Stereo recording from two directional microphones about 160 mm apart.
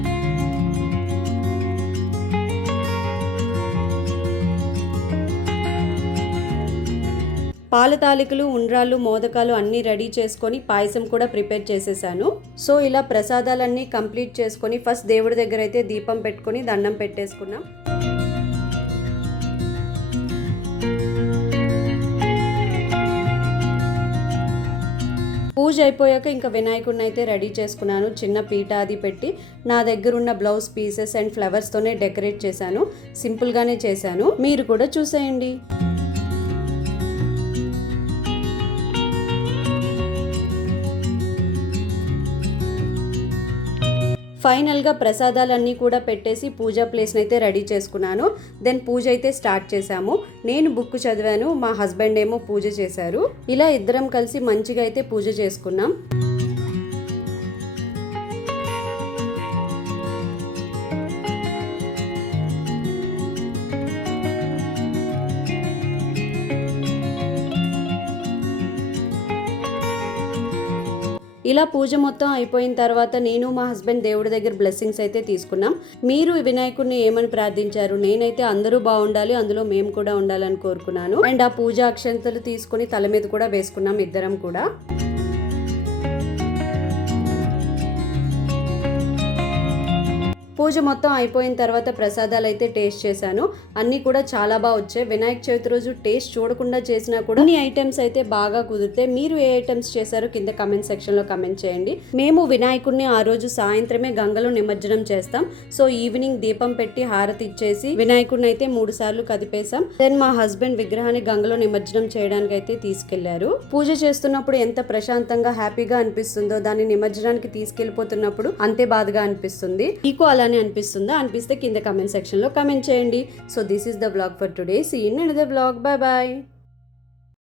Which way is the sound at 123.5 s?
20° left (ahead or behind).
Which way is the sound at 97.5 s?
40° left (ahead or behind).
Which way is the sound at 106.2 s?
35° left (ahead or behind).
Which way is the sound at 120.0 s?
45° left (ahead or behind).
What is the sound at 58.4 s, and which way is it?
Music, centre (ahead or behind).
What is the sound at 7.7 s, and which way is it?
A woman's voice, 50° left (ahead or behind).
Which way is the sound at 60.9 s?
Centre (ahead or behind).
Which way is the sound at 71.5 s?
35° left (ahead or behind).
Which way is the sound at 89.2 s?
Centre (ahead or behind).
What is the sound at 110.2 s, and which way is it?
A woman's voice, 50° left (ahead or behind).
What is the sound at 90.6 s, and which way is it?
Speech, 20° left (ahead or behind).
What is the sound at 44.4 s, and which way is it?
A woman's voice, 35° left (ahead or behind).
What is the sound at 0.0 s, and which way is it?
Music, centre (ahead or behind).